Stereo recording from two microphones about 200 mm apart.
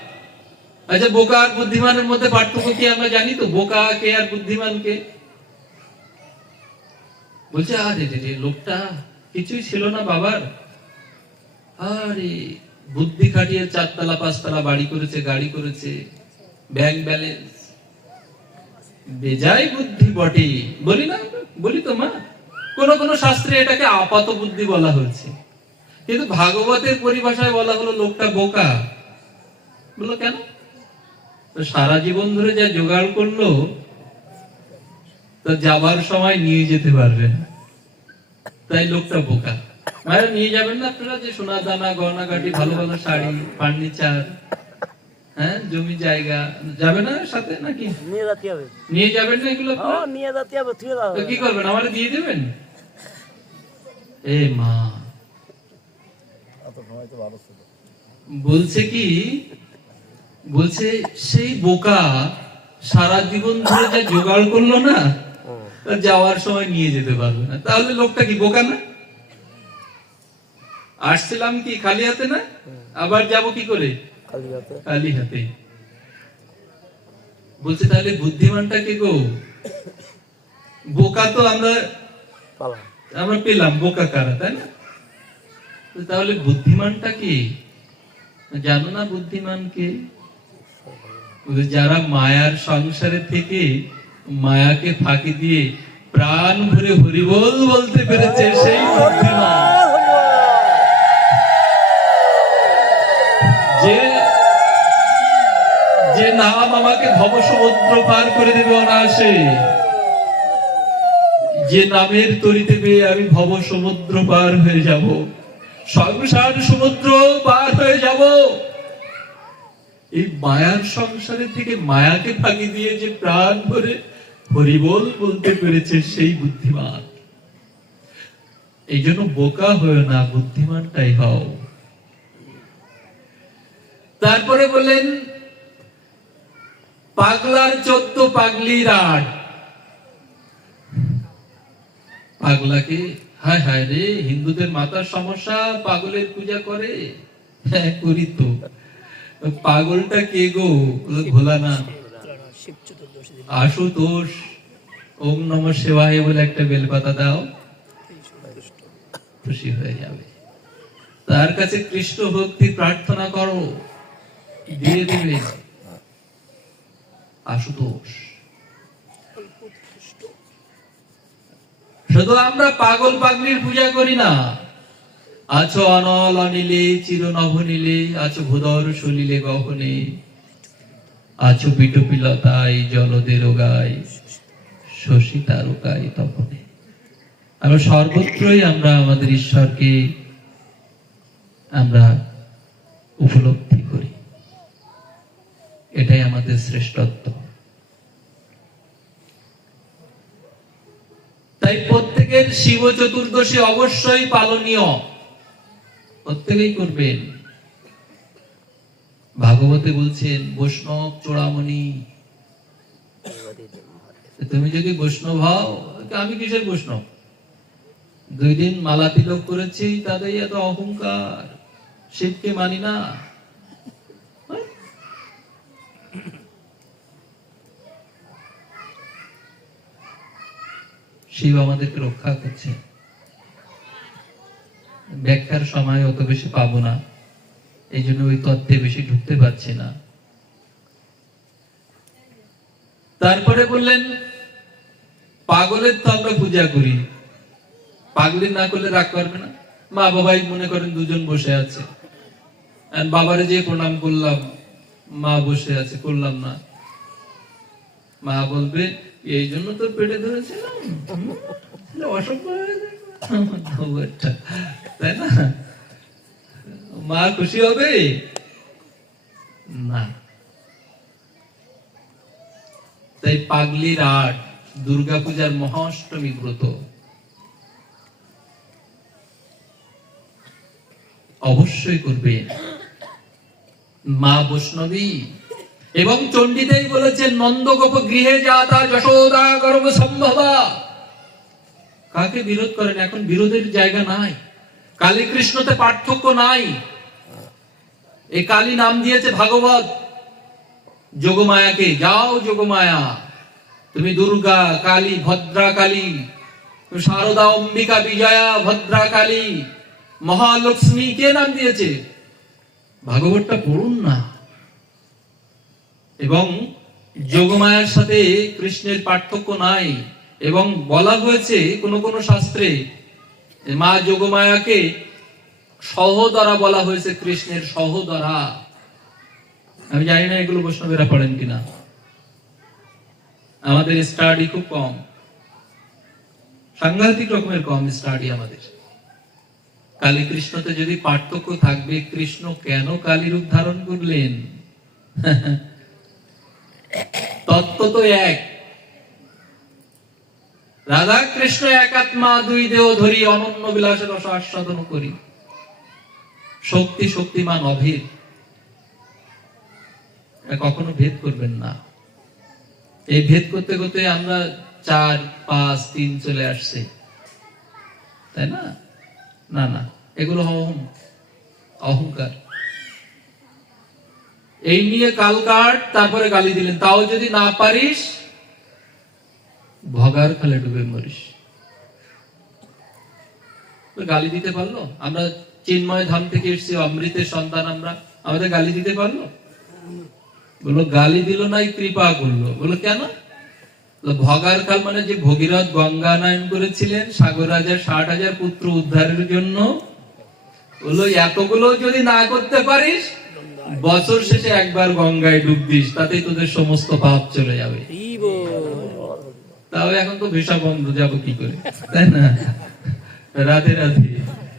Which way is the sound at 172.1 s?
50° right (ahead or behind).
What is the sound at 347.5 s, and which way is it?
Speech, 50° right (ahead or behind).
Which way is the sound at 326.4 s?
50° right (ahead or behind).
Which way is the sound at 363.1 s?
50° right (ahead or behind).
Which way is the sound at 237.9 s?
50° right (ahead or behind).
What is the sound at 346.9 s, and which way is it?
Cough, 50° left (ahead or behind).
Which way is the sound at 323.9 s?
50° right (ahead or behind).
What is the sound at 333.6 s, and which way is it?
A man's voice, 50° right (ahead or behind).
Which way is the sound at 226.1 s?
35° left (ahead or behind).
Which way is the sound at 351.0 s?
50° right (ahead or behind).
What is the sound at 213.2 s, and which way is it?
Cough, 30° left (ahead or behind).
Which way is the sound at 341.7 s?
50° right (ahead or behind).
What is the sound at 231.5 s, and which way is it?
A man's voice, 50° right (ahead or behind).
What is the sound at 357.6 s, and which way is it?
A man's voice, 50° right (ahead or behind).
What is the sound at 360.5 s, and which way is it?
A man's voice, 50° right (ahead or behind).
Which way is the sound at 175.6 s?
50° right (ahead or behind).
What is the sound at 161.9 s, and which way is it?
Mantra, 50° right (ahead or behind).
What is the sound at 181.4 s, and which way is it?
Mantra, 50° right (ahead or behind).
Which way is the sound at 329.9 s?
50° right (ahead or behind).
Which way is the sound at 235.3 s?
50° right (ahead or behind).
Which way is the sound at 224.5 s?
Centre (ahead or behind).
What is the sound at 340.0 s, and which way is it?
A man's voice, centre (ahead or behind).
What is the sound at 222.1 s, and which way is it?
A man's voice, 50° right (ahead or behind).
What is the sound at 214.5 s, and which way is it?
A man's voice, 50° right (ahead or behind).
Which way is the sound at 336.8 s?
50° right (ahead or behind).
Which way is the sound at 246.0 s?
50° right (ahead or behind).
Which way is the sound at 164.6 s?
50° left (ahead or behind).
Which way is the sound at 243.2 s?
Centre (ahead or behind).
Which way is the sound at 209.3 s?
50° right (ahead or behind).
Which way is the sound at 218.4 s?
50° right (ahead or behind).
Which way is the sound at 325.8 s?
Centre (ahead or behind).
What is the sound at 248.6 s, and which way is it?
A man's voice, 50° right (ahead or behind).